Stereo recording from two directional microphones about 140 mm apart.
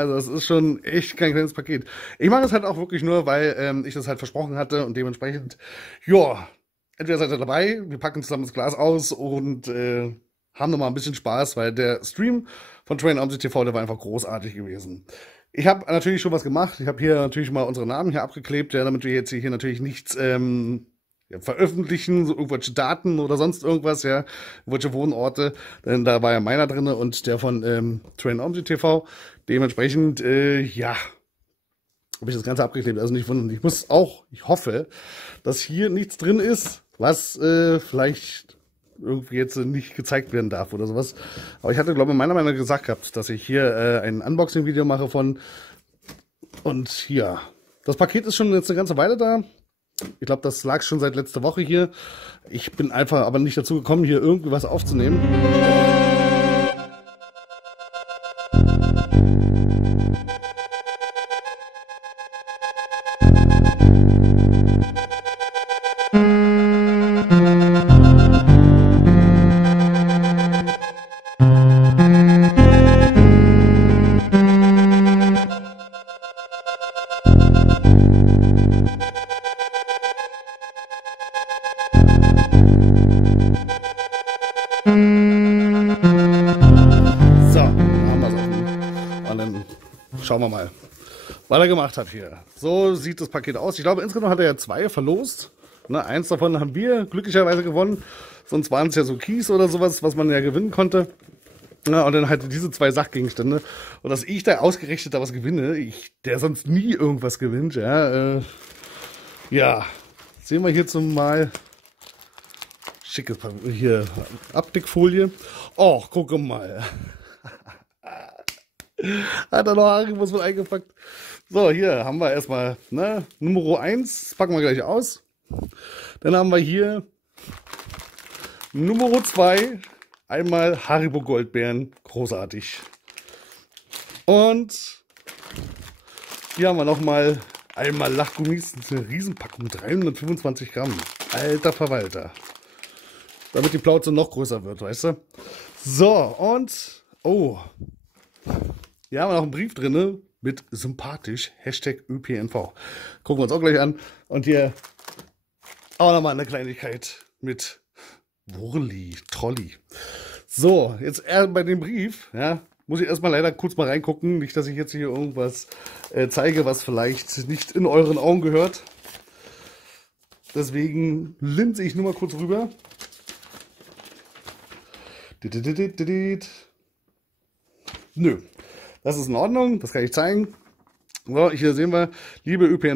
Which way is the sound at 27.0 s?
40° left (ahead or behind).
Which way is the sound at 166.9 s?
20° left (ahead or behind).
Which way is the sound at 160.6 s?
90° right.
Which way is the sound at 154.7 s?
5° left (ahead or behind).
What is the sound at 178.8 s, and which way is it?
Speech, 20° right (ahead or behind).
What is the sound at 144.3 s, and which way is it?
Speech, 25° right (ahead or behind).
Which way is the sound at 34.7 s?
Centre (ahead or behind).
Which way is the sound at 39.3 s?
10° left (ahead or behind).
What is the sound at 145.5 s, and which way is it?
Speech, 70° left (ahead or behind).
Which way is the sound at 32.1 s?
35° left (ahead or behind).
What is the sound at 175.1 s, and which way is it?
Speech, 5° left (ahead or behind).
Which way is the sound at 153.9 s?
90° left.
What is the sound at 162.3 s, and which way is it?
Speech, 15° left (ahead or behind).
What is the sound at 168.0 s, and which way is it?
Speech, centre (ahead or behind).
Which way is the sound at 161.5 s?
15° right (ahead or behind).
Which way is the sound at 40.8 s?
30° left (ahead or behind).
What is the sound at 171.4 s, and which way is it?
Speech, 25° right (ahead or behind).